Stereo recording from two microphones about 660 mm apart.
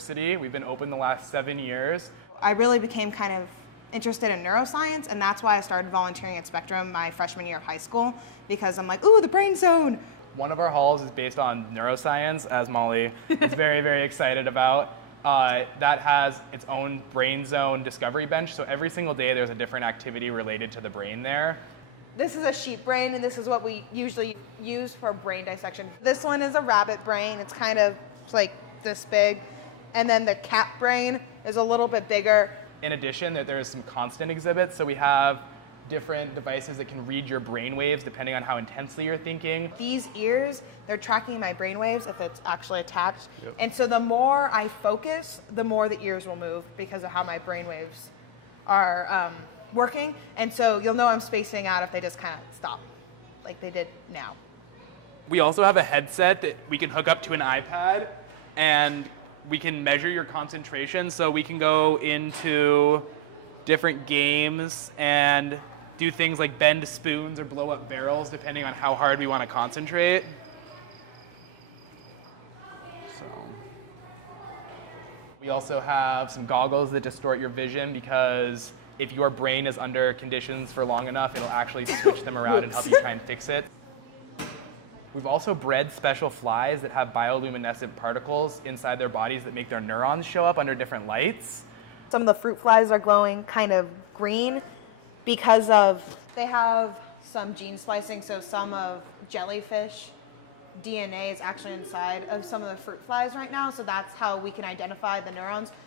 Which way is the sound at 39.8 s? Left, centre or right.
Left.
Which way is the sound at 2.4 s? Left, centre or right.
Left.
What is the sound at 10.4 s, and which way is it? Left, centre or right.
A man's voice, right.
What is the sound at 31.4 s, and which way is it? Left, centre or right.
A man's voice, left.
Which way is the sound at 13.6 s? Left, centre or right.
Right.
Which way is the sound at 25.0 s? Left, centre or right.
Left.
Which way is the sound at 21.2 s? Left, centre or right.
Right.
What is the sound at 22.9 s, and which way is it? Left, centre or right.
A woman's voice, left.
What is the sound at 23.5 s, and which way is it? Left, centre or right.
A man's voice, left.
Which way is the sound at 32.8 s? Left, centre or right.
Right.